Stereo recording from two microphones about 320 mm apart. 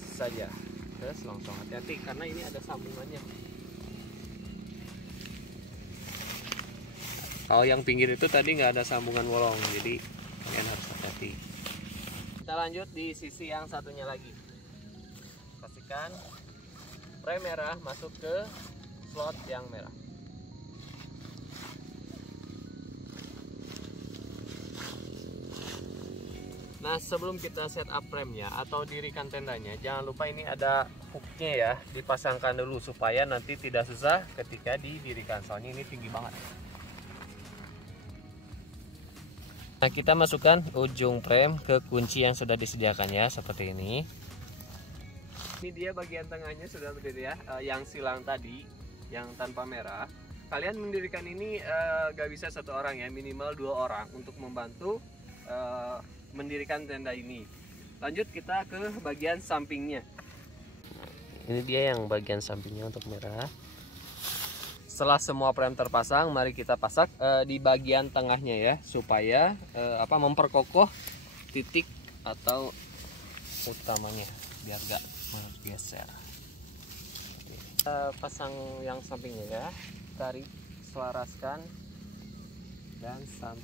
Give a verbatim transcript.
saja ke selongsong. Hati-hati karena ini ada sambungannya. Kalau yang pinggir itu tadi nggak ada sambungan bolong, jadi kalian harus hati-hati. Kita lanjut di sisi yang satunya lagi. Pastikan spray merah masuk ke slot yang merah. Nah, sebelum kita set up remnya atau dirikan tendanya, jangan lupa ini ada hooknya ya, dipasangkan dulu supaya nanti tidak susah ketika didirikan, soalnya ini tinggi banget. Nah, kita masukkan ujung frame ke kunci yang sudah disediakan ya, seperti ini. Ini dia bagian tengahnya sudah berdiri ya, yang silang tadi, yang tanpa merah. Kalian mendirikan ini uh, gak bisa satu orang ya, minimal dua orang untuk membantu uh, mendirikan tenda ini. Lanjut kita ke bagian sampingnya. Ini dia yang bagian sampingnya untuk merah. Setelah semua frame terpasang, mari kita pasang uh, di bagian tengahnya ya, supaya uh, apa memperkokoh titik atau utamanya biar gak bergeser. Uh, pasang yang sampingnya ya, tarik, selaraskan dan sampai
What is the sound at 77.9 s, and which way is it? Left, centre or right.
Speech, centre.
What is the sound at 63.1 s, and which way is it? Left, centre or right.
Speech, centre.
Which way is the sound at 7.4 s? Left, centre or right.
Left.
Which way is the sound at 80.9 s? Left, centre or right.
Centre.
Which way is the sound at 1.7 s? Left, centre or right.
Centre.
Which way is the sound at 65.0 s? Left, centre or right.
Centre.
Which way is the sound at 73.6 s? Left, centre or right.
Left.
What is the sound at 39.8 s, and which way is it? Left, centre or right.
Speech, centre.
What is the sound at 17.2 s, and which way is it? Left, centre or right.
Speech, centre.